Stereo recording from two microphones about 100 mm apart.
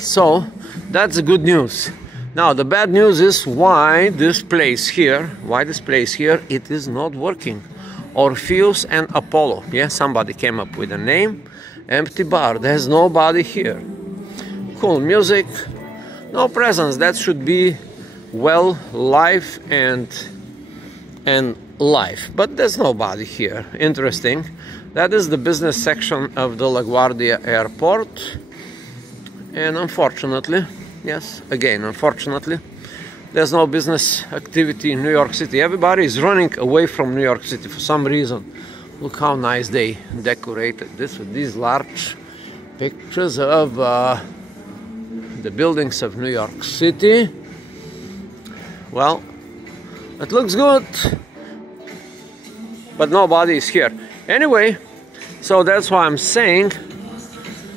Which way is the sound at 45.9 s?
30° left (ahead or behind).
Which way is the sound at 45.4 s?
15° left (ahead or behind).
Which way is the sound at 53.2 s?
30° left (ahead or behind).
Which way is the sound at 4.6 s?
Centre (ahead or behind).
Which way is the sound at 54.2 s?
10° left (ahead or behind).